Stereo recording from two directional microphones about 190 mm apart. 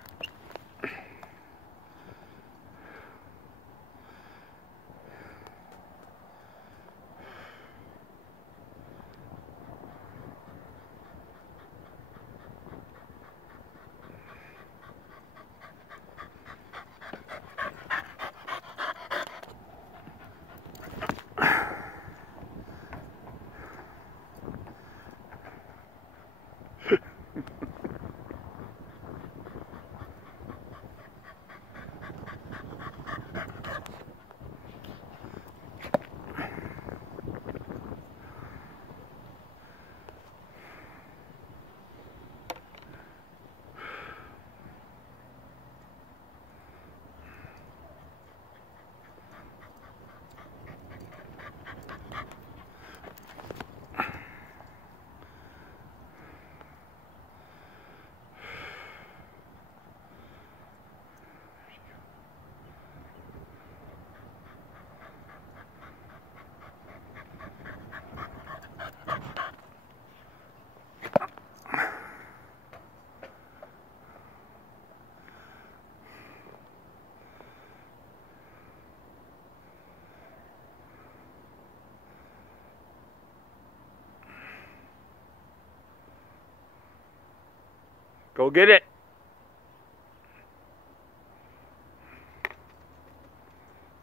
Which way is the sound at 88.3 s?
10° right (ahead or behind).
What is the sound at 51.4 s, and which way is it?
Dog, centre (ahead or behind).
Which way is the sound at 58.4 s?
10° right (ahead or behind).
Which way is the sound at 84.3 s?
10° right (ahead or behind).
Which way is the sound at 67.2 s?
5° right (ahead or behind).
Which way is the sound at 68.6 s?
20° right (ahead or behind).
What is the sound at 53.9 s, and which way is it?
Sniff, 10° right (ahead or behind).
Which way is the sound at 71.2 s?
15° right (ahead or behind).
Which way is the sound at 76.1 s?
10° right (ahead or behind).